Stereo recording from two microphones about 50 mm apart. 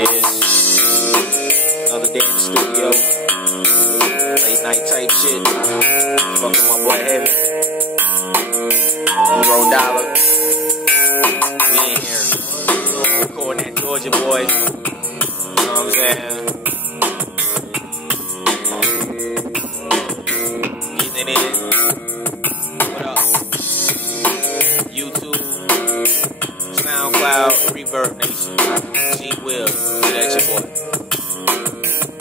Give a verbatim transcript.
Another day in the studio. Late night type shit. Fucking my boy Heavy. Euro Dollar. We in here. Recording that Georgia boys. You know what I'm saying? Getting it in. What up? YouTube. SoundCloud. Reverb Nation. G Will. Get at your boy.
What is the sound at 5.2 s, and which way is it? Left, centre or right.
Music, centre.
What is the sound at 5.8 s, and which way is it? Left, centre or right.
Music, left.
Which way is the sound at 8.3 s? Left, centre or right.
Right.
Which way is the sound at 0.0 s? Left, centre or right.
Left.